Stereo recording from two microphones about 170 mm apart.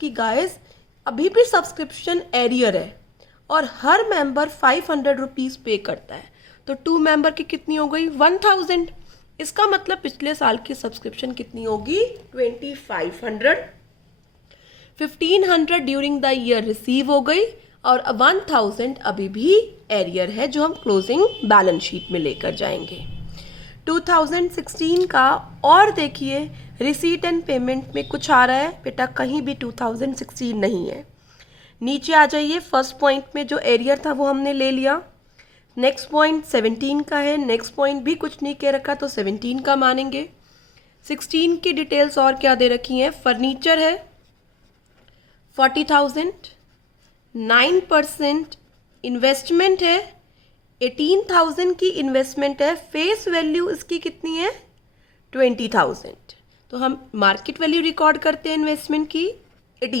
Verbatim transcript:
कि गाइस अभी भी सब्सक्रिप्शन एरियर है और हर मेंबर फाइव हंड्रेड रुपीज़ पे करता है, तो टू मेंबर की कितनी हो गई वन थाउजेंड। इसका मतलब पिछले साल की सब्सक्रिप्शन कितनी होगी twenty five hundred. Fifteen hundred during the year receive हो गई और वन थाउजेंड अभी भी एरियर है जो हम क्लोजिंग बैलेंस शीट में लेकर जाएंगे। टू थाउजेंड सिक्सटीन का और देखिए रिसीट एंड पेमेंट में कुछ आ रहा है बेटा, कहीं भी टू थाउजेंड सिक्सटीन नहीं है। नीचे आ जाइए, फर्स्ट पॉइंट में जो एरियर था वो हमने ले लिया। नेक्स्ट पॉइंट सेवनटीन का है, नेक्स्ट पॉइंट भी कुछ नहीं कह रखा तो सेवनटीन का मानेंगे। सिक्सटीन की डिटेल्स और क्या दे रखी हैं, फर्नीचर है forty thousand, nine percent investment है एटीन थाउजेंड की इन्वेस्टमेंट है, फेस वैल्यू इसकी कितनी है ट्वेंटी थाउजेंड, तो हम मार्केट वैल्यू रिकॉर्ड करते हैं इन्वेस्टमेंट की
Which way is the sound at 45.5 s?
25° left (ahead or behind).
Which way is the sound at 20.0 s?
25° left (ahead or behind).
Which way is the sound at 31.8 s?
5° right (ahead or behind).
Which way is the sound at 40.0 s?
40° left (ahead or behind).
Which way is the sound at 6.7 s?
50° left (ahead or behind).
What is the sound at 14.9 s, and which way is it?
A woman's voice, 35° left (ahead or behind).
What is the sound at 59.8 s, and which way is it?
Speech, 20° left (ahead or behind).